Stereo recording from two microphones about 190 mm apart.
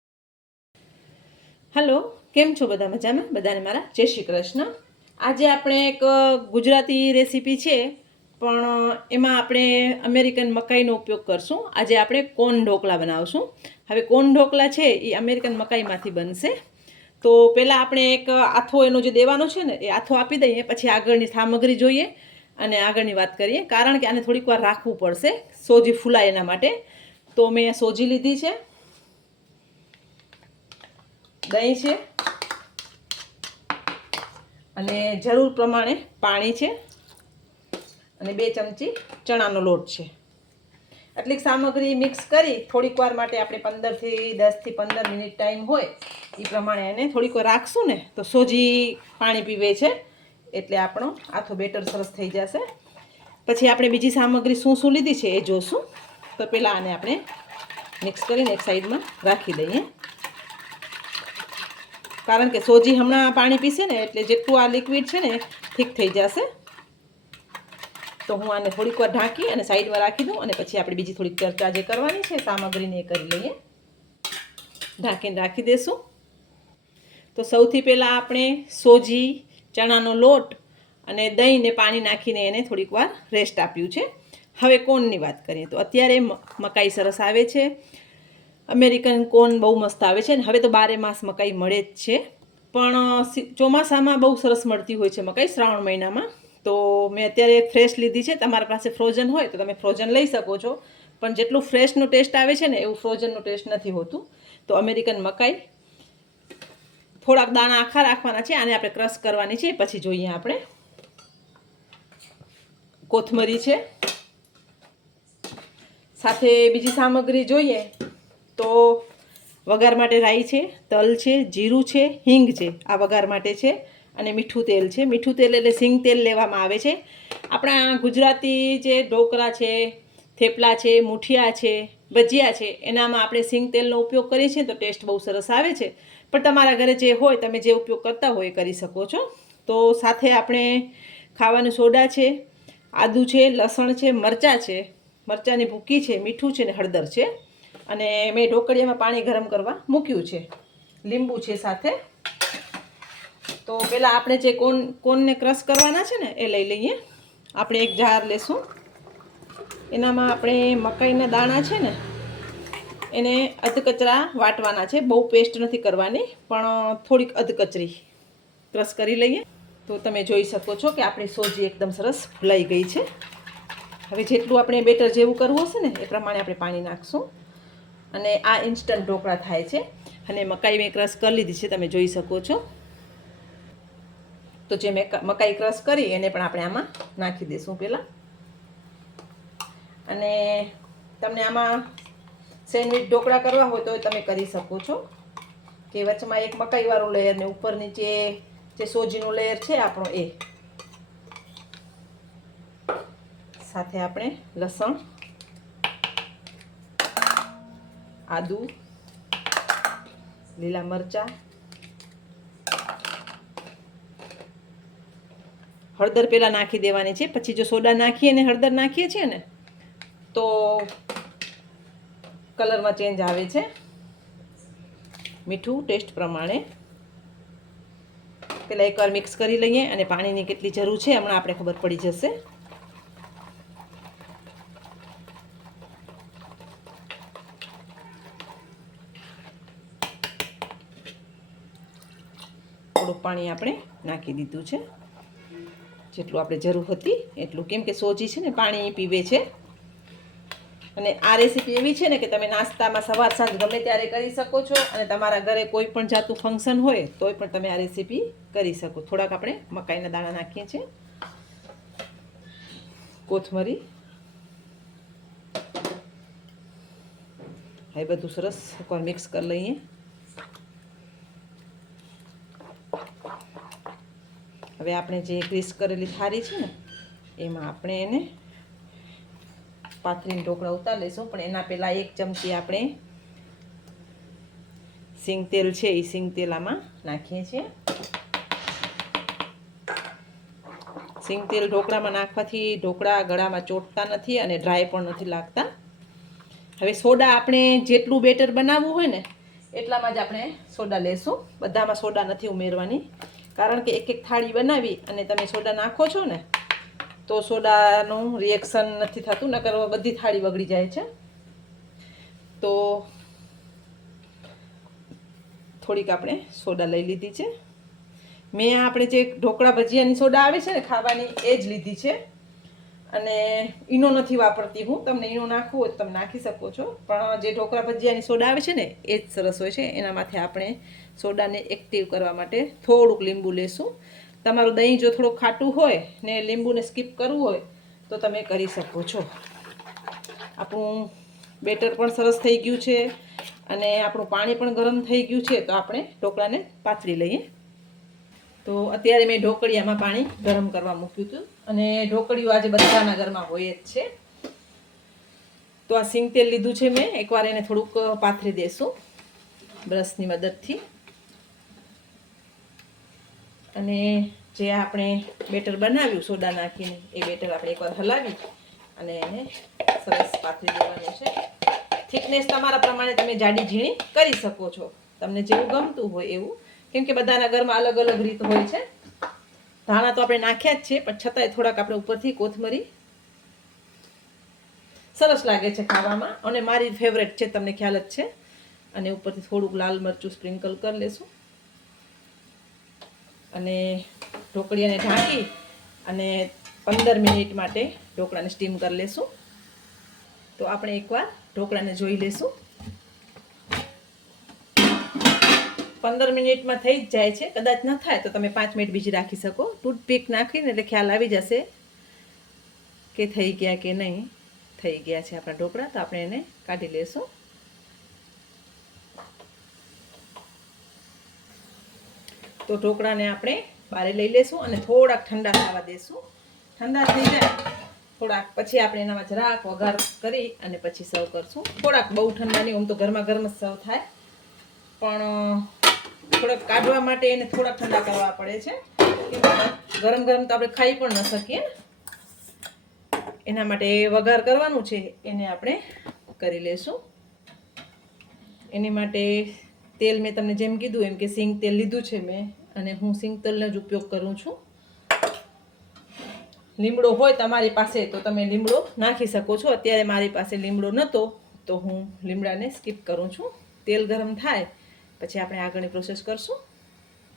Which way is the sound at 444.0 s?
55° left (ahead or behind).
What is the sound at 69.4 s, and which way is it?
A woman's voice, 30° left (ahead or behind).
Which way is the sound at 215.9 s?
30° left (ahead or behind).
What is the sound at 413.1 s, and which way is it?
A woman's voice, 45° left (ahead or behind).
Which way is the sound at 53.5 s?
40° left (ahead or behind).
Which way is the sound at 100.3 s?
20° left (ahead or behind).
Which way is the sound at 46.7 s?
20° left (ahead or behind).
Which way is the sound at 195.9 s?
25° left (ahead or behind).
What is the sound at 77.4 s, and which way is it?
Speech, 40° left (ahead or behind).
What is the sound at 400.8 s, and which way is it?
A woman's voice, 45° left (ahead or behind).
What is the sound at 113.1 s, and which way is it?
Speech, 30° left (ahead or behind).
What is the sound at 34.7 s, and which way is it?
A woman's voice, 10° left (ahead or behind).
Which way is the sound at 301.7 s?
30° left (ahead or behind).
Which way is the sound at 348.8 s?
50° left (ahead or behind).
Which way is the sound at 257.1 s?
40° left (ahead or behind).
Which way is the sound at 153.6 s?
15° left (ahead or behind).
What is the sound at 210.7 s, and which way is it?
Speech, 25° left (ahead or behind).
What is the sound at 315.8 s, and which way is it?
Speech, 35° left (ahead or behind).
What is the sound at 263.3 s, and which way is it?
Speech, 25° left (ahead or behind).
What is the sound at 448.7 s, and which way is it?
A woman's voice, 35° left (ahead or behind).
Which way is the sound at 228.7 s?
20° left (ahead or behind).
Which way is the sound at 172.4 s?
45° left (ahead or behind).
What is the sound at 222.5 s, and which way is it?
Speech, 30° left (ahead or behind).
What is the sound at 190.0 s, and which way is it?
Speech, 30° left (ahead or behind).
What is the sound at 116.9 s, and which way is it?
Speech, 20° left (ahead or behind).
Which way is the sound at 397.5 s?
40° left (ahead or behind).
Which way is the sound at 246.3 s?
35° left (ahead or behind).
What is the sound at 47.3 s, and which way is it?
A woman's voice, 40° left (ahead or behind).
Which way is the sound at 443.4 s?
50° left (ahead or behind).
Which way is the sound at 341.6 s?
35° left (ahead or behind).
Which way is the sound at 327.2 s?
30° left (ahead or behind).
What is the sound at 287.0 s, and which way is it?
Speech, 25° left (ahead or behind).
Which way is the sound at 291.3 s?
35° left (ahead or behind).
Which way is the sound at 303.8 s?
30° left (ahead or behind).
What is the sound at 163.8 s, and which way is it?
Speech, 30° left (ahead or behind).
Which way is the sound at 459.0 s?
40° left (ahead or behind).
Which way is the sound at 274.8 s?
35° left (ahead or behind).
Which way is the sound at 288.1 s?
5° left (ahead or behind).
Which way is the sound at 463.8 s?
50° left (ahead or behind).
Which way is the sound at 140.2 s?
40° left (ahead or behind).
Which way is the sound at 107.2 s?
35° left (ahead or behind).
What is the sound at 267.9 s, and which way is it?
Speech, 35° left (ahead or behind).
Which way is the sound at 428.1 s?
55° left (ahead or behind).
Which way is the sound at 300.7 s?
10° left (ahead or behind).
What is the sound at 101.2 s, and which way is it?
Speech, 35° left (ahead or behind).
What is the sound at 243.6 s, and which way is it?
Speech, 40° left (ahead or behind).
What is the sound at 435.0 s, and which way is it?
A woman's voice, 50° left (ahead or behind).